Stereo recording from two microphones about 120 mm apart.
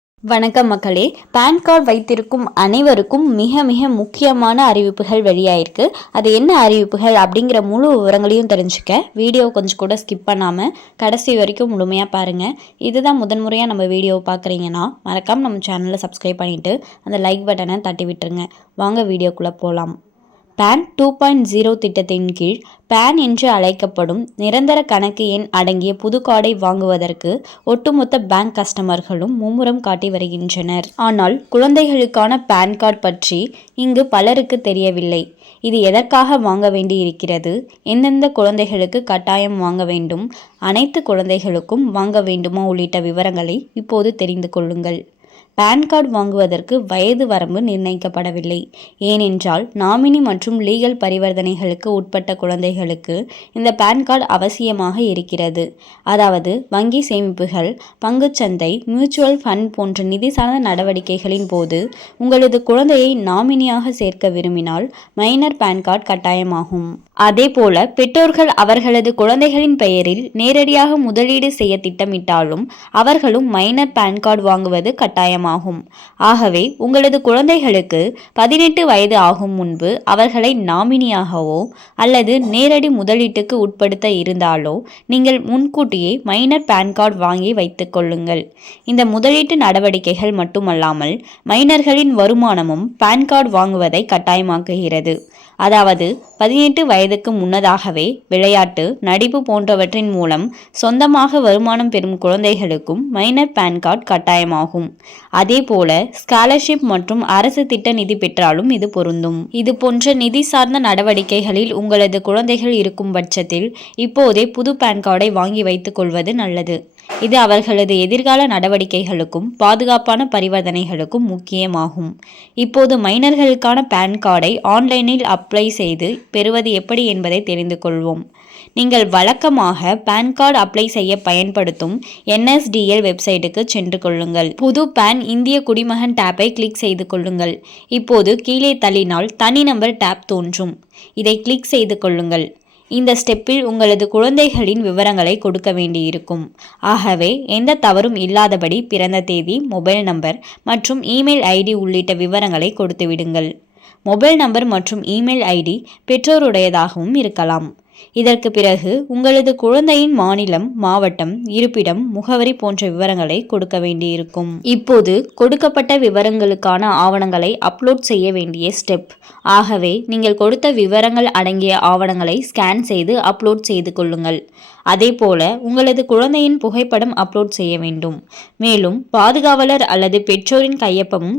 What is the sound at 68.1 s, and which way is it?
A woman's voice, 15° left (ahead or behind).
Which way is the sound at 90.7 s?
15° left (ahead or behind).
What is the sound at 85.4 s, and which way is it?
A woman's voice, centre (ahead or behind).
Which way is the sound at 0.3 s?
30° left (ahead or behind).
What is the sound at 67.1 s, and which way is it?
Speech, 10° left (ahead or behind).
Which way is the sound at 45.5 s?
30° left (ahead or behind).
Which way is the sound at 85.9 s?
15° left (ahead or behind).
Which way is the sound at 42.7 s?
25° left (ahead or behind).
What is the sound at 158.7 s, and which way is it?
A woman's voice, 15° left (ahead or behind).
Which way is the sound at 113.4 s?
10° left (ahead or behind).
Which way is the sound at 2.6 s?
25° left (ahead or behind).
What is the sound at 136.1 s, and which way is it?
A woman's voice, 10° left (ahead or behind).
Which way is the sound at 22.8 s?
30° left (ahead or behind).